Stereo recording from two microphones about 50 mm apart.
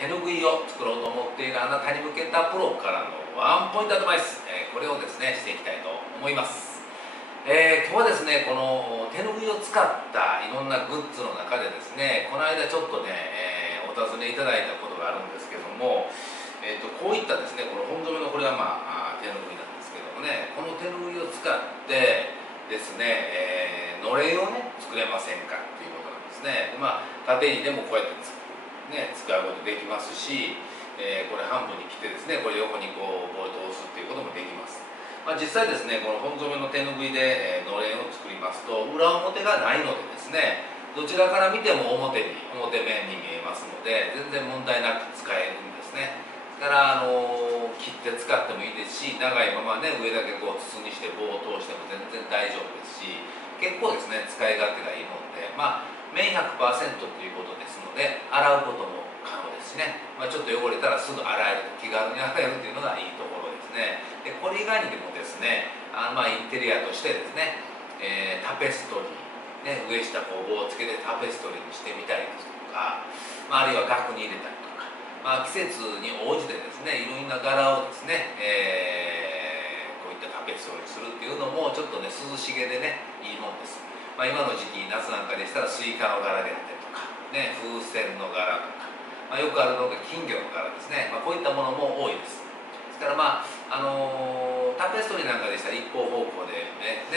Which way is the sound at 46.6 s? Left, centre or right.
Centre.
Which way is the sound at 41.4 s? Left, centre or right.
Centre.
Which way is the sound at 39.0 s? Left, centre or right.
Centre.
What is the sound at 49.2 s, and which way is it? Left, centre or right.
A man's voice, centre.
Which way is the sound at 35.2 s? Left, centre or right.
Centre.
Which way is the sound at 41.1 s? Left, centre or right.
Right.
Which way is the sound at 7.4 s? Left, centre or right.
Centre.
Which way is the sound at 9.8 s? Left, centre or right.
Centre.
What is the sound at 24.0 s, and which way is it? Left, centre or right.
A man's voice, centre.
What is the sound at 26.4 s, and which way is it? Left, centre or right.
A man's voice, centre.